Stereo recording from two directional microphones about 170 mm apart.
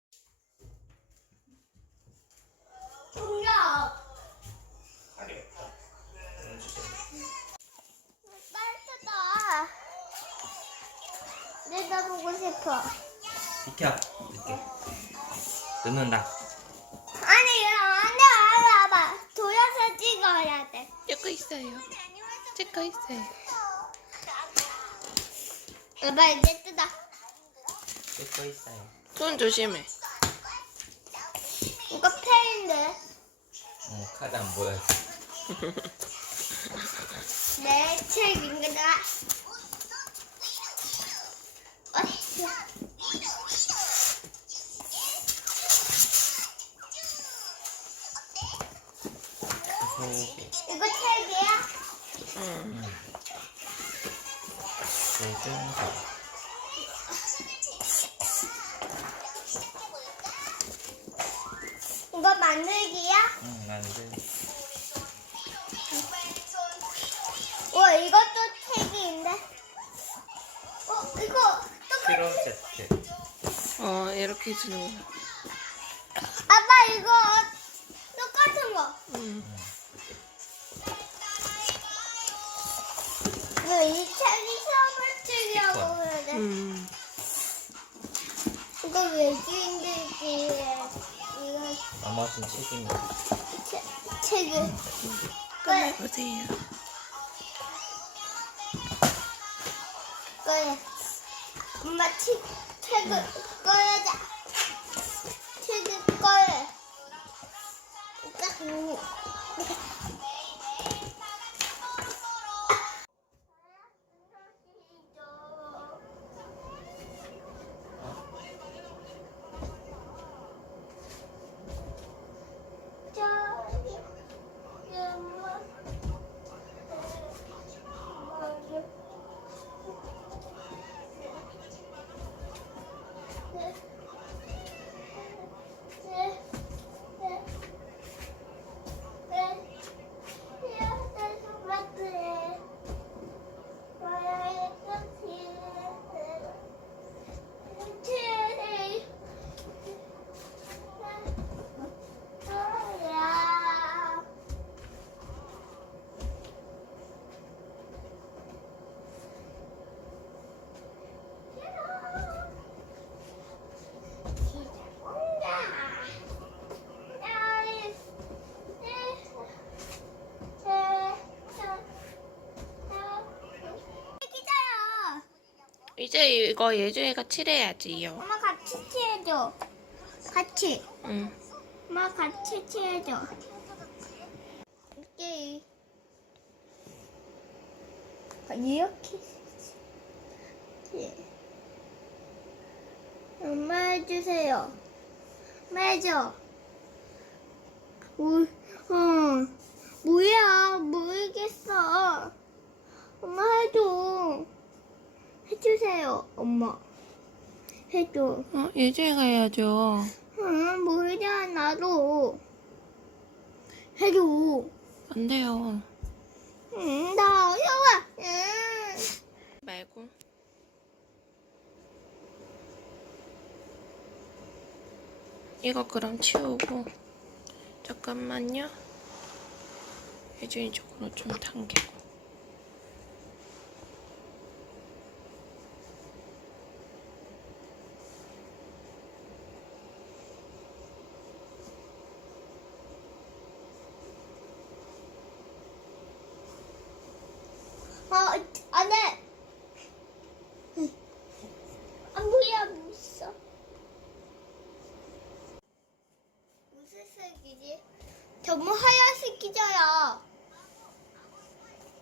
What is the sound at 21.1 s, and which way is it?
Speech, centre (ahead or behind).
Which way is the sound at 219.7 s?
Centre (ahead or behind).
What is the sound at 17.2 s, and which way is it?
Music, 5° left (ahead or behind).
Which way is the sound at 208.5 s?
40° right (ahead or behind).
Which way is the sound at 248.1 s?
15° right (ahead or behind).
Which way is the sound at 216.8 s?
5° left (ahead or behind).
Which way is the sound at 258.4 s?
45° right (ahead or behind).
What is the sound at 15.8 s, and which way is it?
Speech, 75° right (ahead or behind).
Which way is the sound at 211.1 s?
Centre (ahead or behind).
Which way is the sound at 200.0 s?
20° left (ahead or behind).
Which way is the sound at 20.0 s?
45° left (ahead or behind).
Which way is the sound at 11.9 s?
15° right (ahead or behind).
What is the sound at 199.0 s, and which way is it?
A child's voice, 10° left (ahead or behind).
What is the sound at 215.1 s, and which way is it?
Speech, 40° right (ahead or behind).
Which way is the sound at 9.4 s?
10° right (ahead or behind).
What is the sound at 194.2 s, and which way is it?
A child's voice, 10° left (ahead or behind).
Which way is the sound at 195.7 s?
15° left (ahead or behind).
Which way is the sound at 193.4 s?
10° left (ahead or behind).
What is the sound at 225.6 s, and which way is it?
Speech, 10° right (ahead or behind).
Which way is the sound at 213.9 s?
25° left (ahead or behind).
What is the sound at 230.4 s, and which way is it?
Speech, 20° right (ahead or behind).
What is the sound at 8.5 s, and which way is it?
Child singing, 35° right (ahead or behind).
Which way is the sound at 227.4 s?
15° right (ahead or behind).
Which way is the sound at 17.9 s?
20° left (ahead or behind).